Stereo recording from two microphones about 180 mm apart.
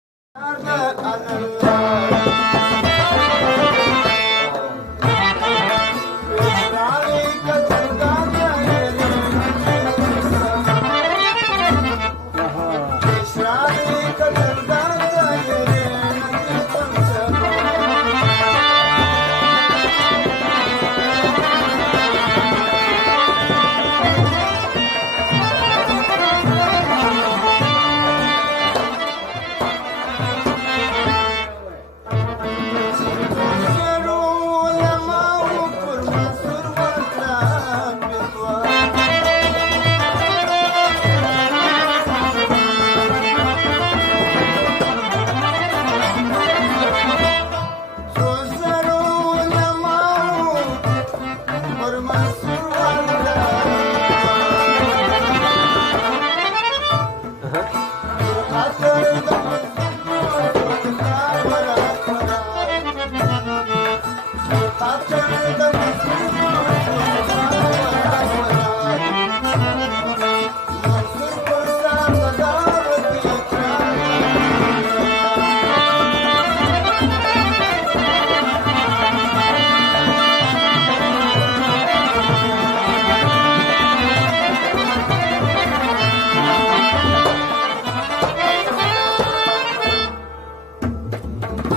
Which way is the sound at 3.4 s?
Centre (ahead or behind).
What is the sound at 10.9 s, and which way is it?
Accordion, centre (ahead or behind).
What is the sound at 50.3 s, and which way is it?
Music, centre (ahead or behind).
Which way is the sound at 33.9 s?
Centre (ahead or behind).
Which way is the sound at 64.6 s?
Centre (ahead or behind).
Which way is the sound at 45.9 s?
Centre (ahead or behind).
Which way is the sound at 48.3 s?
Centre (ahead or behind).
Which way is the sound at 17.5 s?
Centre (ahead or behind).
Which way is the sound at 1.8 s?
Centre (ahead or behind).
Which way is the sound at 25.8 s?
20° left (ahead or behind).